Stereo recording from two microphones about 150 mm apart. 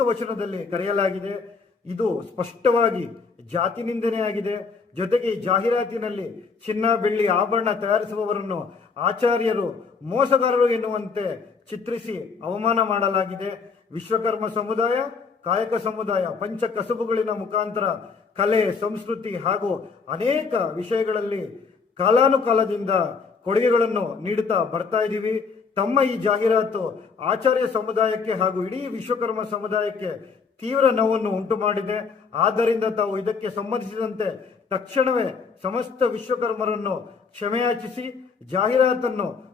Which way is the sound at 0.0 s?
40° right (ahead or behind).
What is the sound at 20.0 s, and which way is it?
A man's voice, 40° right (ahead or behind).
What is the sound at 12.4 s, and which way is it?
A man's voice, 40° right (ahead or behind).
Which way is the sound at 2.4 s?
40° right (ahead or behind).